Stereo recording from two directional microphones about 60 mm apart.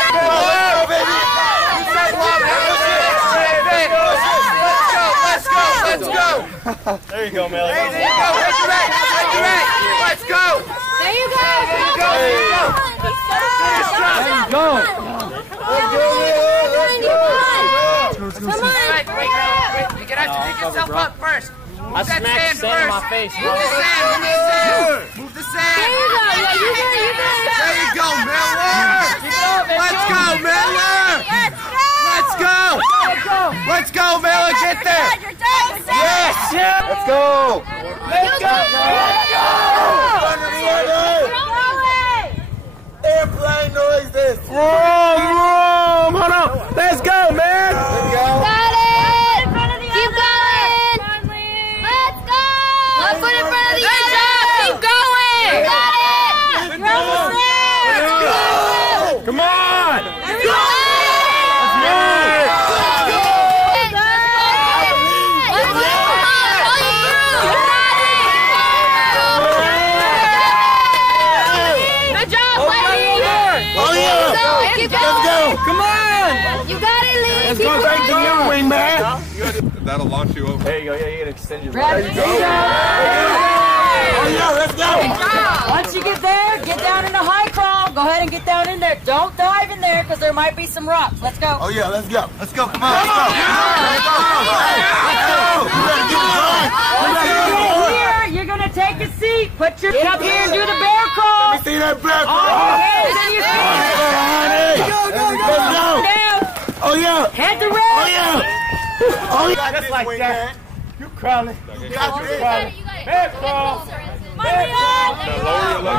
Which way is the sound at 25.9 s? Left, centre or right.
Left.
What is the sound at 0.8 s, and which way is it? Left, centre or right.
Run, centre.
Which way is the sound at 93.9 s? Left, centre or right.
Centre.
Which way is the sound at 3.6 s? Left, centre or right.
Centre.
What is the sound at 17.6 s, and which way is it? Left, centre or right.
Run, left.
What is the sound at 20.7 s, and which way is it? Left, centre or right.
Speech, left.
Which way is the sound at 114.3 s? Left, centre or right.
Centre.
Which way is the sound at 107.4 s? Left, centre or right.
Left.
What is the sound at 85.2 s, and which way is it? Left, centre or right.
Run, centre.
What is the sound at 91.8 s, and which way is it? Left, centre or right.
Speech, centre.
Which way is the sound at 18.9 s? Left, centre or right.
Left.